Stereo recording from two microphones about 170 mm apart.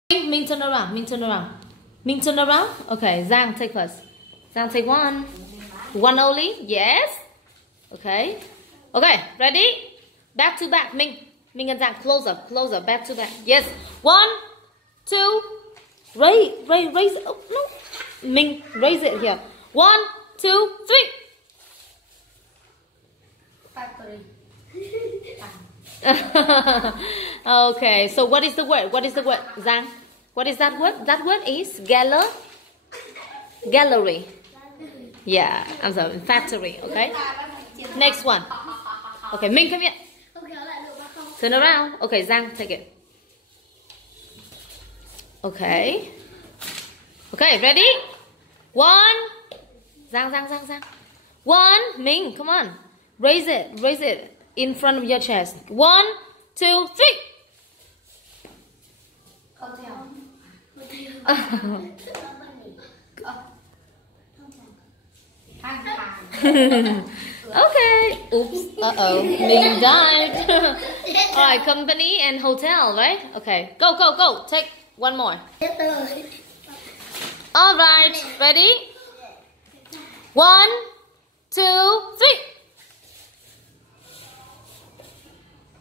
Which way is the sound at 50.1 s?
50° left (ahead or behind).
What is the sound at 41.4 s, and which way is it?
A woman's voice, 60° left (ahead or behind).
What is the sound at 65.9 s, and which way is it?
A woman's voice, 65° left (ahead or behind).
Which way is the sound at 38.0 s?
40° left (ahead or behind).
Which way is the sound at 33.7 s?
55° left (ahead or behind).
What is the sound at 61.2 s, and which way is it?
A woman's voice, 55° left (ahead or behind).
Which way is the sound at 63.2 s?
65° left (ahead or behind).